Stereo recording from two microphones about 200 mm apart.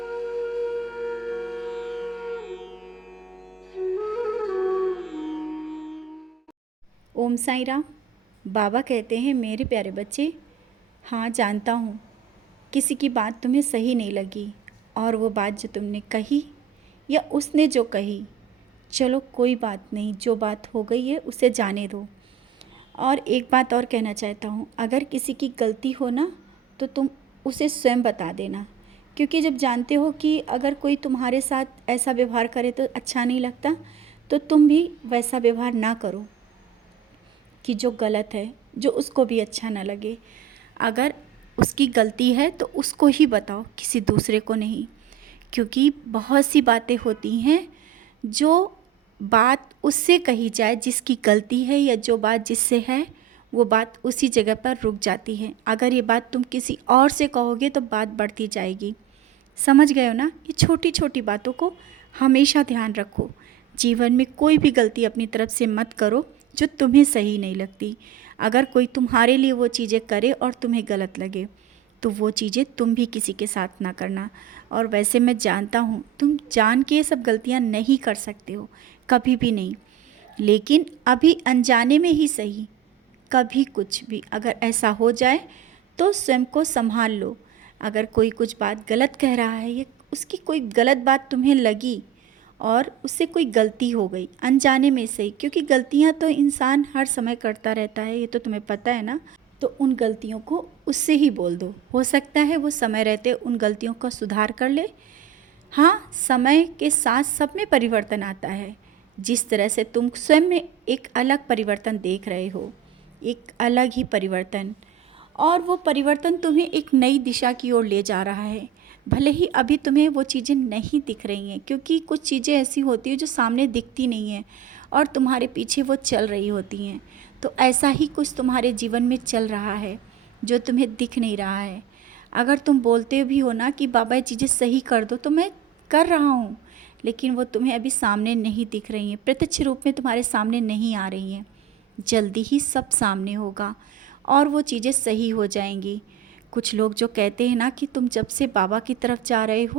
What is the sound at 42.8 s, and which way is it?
A woman's voice, 45° right (ahead or behind).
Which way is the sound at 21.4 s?
35° right (ahead or behind).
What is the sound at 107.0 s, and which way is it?
A woman's voice, 40° right (ahead or behind).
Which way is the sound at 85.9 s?
35° right (ahead or behind).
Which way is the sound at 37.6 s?
30° right (ahead or behind).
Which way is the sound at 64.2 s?
45° right (ahead or behind).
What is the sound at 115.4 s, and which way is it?
A woman's voice, 30° right (ahead or behind).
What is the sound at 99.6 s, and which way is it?
A woman's voice, 25° right (ahead or behind).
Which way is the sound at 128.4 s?
40° right (ahead or behind).